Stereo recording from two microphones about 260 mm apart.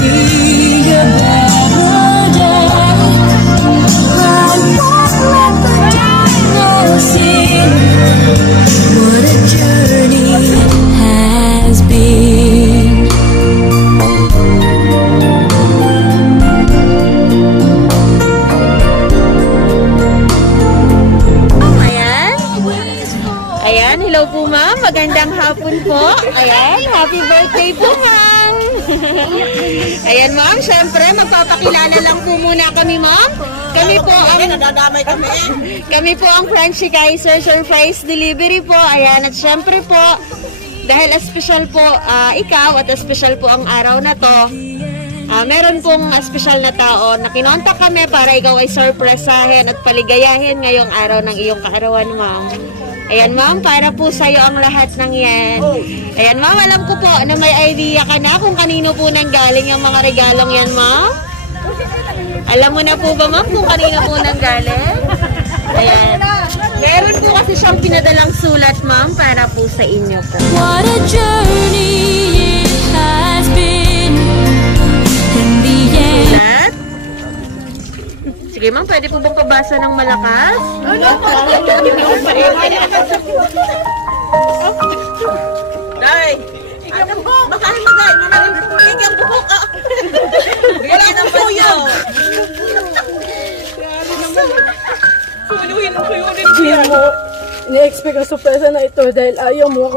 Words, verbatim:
Hello po ma'am, magandang hapon po. Ayan, happy birthday po ma'am. Ayan ma'am, syempre magpapakilala lang po muna kami ma'am. Kami po ang nadadamay kami. Kami po ang Frenchie Kaiser Surprise Delivery po. Ayan, at syempre po dahil special po uh, ikaw at special po ang araw na to. Uh, meron pong special na tao na kinontak kami para ikaw ay surpresahin at paligayahin ngayong araw ng iyong kaarawan ma'am. Ayan ma'am, para po sa'yo ang lahat ng yan. Ayan ma'am, alam ko po na may idea ka na kung kanino po nang galing yung mga regalong yan ma'am. Alam mo na po ba ma'am kung kanino po nang galing? Ayan. Meron po kasi siyang pinadalang sulat ma'am para po sa inyo po. What a journey it has been in the end. Sulat? Sige ma'am, pwede po bang pabasa ng malakas? Day! Ikaw po! Makahin mo day! Ikaw po! Wala na po yun! Suluhin mo ko yun rin mo. Ni-expect ang surpresa na ito dahil ayaw mo ako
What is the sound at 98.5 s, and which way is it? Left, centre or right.
Speech, centre.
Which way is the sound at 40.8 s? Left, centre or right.
Left.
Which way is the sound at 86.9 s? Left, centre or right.
Left.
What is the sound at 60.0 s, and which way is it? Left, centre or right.
Speech, left.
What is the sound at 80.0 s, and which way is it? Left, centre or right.
Speech, right.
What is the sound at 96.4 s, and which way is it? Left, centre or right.
Speech, left.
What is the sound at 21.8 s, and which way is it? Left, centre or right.
Music, centre.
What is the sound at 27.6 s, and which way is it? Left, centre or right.
Speech, left.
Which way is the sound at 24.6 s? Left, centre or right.
Centre.